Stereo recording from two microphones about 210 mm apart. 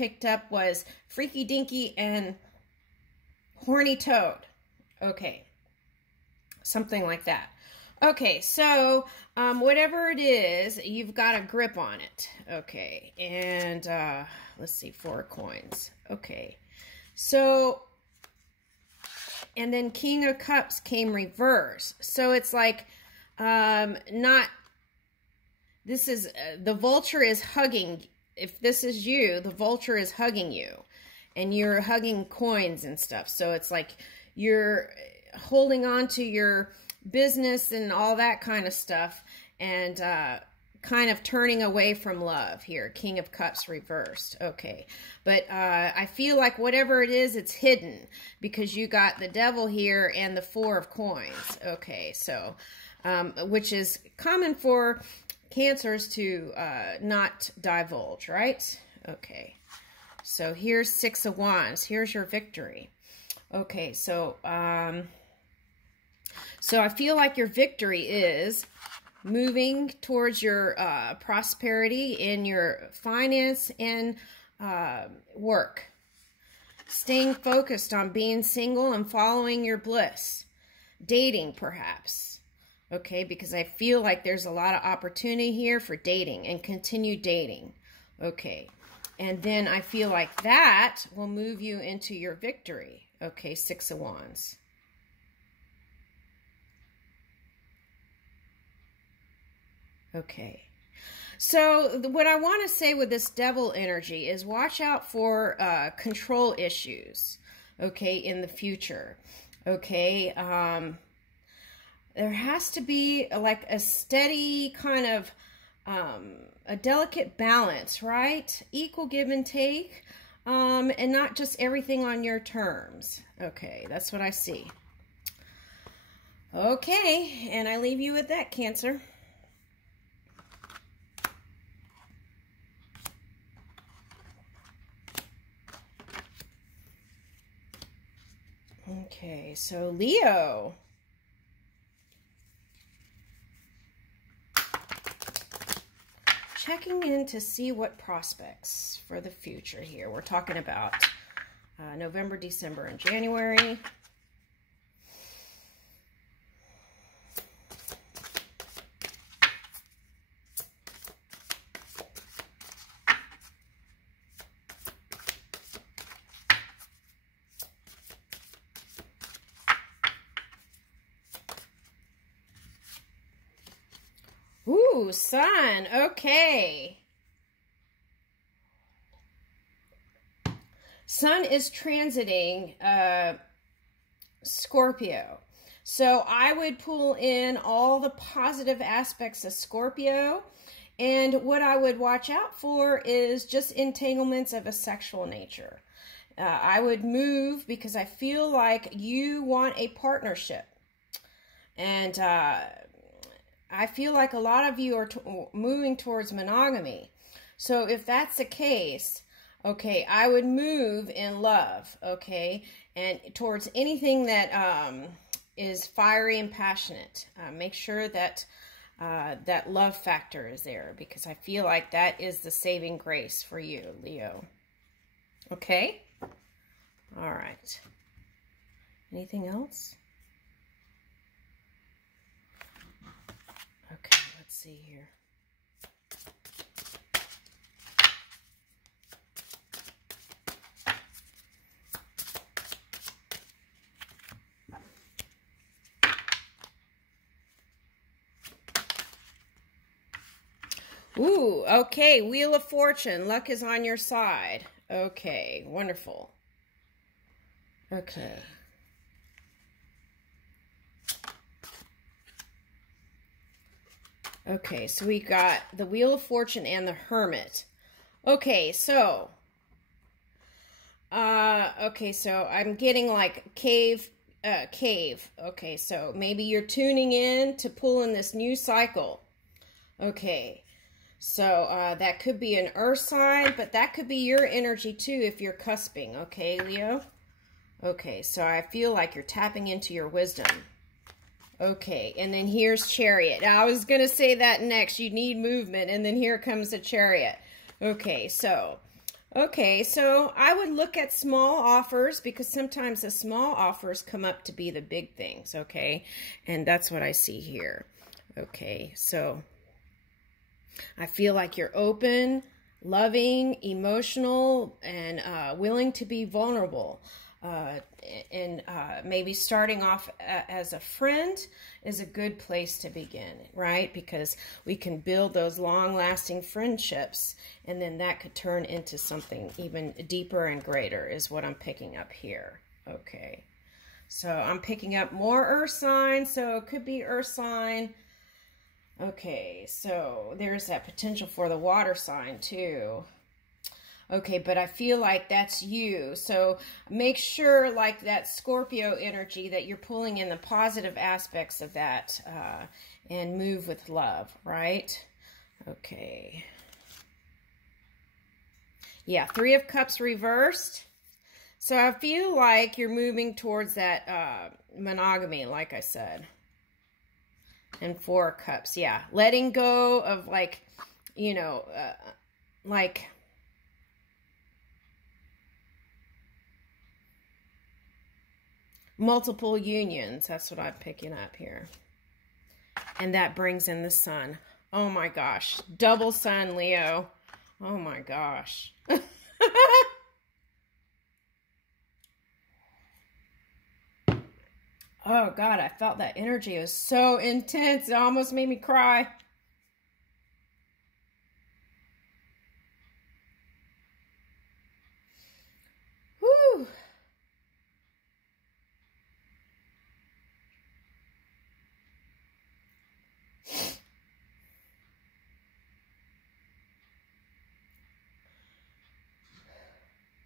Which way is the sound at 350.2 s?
45° left (ahead or behind).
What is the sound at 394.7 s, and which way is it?
Speech, 45° left (ahead or behind).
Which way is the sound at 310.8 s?
45° left (ahead or behind).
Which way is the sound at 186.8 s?
40° left (ahead or behind).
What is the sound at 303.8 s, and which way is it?
Speech, 45° left (ahead or behind).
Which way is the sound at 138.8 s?
45° left (ahead or behind).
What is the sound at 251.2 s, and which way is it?
Speech, 45° left (ahead or behind).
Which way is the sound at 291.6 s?
45° left (ahead or behind).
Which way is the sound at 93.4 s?
45° left (ahead or behind).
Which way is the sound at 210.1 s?
45° left (ahead or behind).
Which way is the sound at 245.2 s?
35° left (ahead or behind).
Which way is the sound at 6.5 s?
45° left (ahead or behind).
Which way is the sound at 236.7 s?
15° left (ahead or behind).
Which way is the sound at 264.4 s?
45° left (ahead or behind).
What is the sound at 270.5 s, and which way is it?
A woman's voice, 45° left (ahead or behind).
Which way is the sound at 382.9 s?
45° left (ahead or behind).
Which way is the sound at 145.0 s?
10° left (ahead or behind).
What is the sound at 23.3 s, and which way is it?
Speech, 45° left (ahead or behind).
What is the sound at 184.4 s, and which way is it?
A woman's voice, 45° left (ahead or behind).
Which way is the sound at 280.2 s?
45° left (ahead or behind).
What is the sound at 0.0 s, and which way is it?
A woman's voice, 45° left (ahead or behind).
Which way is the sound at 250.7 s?
45° left (ahead or behind).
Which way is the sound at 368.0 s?
45° left (ahead or behind).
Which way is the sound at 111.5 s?
45° left (ahead or behind).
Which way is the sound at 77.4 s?
45° left (ahead or behind).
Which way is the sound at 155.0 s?
45° left (ahead or behind).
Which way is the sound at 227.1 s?
45° left (ahead or behind).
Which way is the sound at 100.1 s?
45° left (ahead or behind).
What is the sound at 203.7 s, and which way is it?
Speech, 45° left (ahead or behind).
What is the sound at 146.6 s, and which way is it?
Speech, 45° left (ahead or behind).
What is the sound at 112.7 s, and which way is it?
Speech, 45° left (ahead or behind).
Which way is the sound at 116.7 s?
45° left (ahead or behind).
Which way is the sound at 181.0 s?
45° left (ahead or behind).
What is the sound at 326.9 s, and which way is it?
Speech, 45° left (ahead or behind).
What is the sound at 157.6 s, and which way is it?
Shuffling cards, 15° left (ahead or behind).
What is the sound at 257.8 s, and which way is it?
Speech, 45° left (ahead or behind).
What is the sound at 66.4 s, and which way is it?
Speech, 45° left (ahead or behind).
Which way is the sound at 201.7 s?
45° left (ahead or behind).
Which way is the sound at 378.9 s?
45° left (ahead or behind).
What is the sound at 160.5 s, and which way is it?
Shuffling cards, 10° left (ahead or behind).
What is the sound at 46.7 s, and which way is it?
Speech, 45° left (ahead or behind).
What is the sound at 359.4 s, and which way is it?
Speech, 45° left (ahead or behind).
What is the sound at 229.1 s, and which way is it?
Speech, 50° left (ahead or behind).